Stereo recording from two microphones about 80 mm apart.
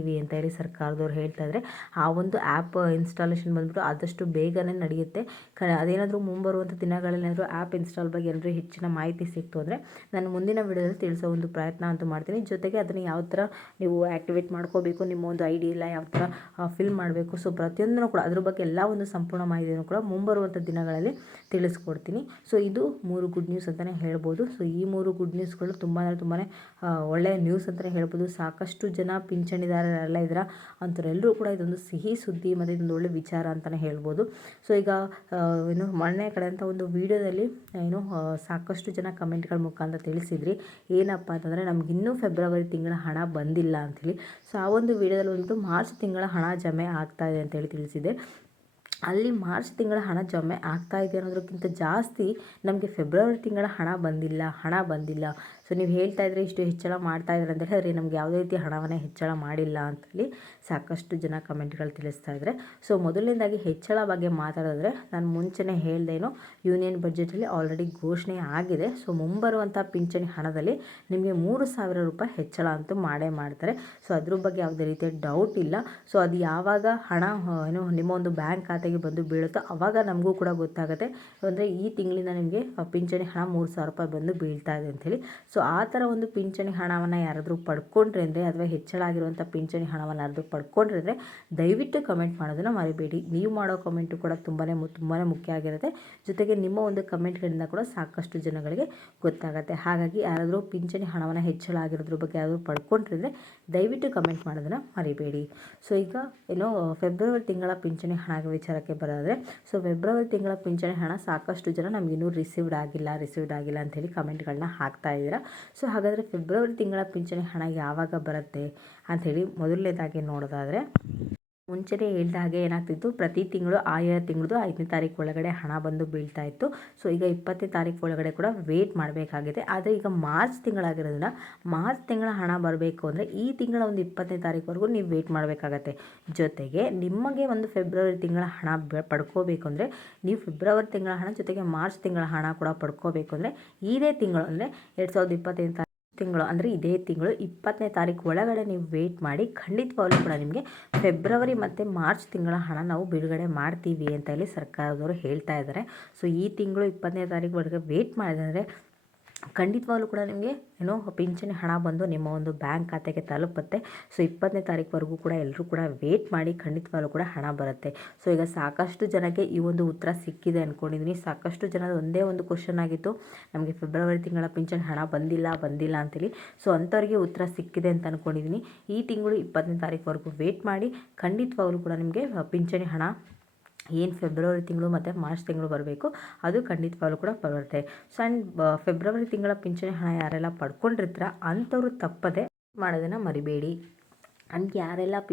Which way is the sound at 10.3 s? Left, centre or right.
Right.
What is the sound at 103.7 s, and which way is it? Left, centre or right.
Speech, right.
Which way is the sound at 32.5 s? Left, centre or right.
Right.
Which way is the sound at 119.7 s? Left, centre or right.
Centre.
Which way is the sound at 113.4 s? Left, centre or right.
Right.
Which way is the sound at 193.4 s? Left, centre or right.
Centre.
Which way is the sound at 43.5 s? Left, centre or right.
Right.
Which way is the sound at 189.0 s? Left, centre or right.
Centre.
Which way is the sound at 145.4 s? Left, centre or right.
Centre.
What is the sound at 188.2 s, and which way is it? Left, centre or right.
Speech, centre.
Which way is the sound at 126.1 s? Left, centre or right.
Centre.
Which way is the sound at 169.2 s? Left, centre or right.
Right.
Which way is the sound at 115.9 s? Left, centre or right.
Right.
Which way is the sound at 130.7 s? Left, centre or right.
Right.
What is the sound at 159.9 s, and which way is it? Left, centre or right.
Speech, right.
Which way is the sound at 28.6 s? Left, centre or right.
Right.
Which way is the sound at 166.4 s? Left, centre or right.
Centre.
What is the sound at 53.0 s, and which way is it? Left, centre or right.
Speech, right.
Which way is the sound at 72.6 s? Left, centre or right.
Right.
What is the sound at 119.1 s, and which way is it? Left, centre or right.
A woman's voice, right.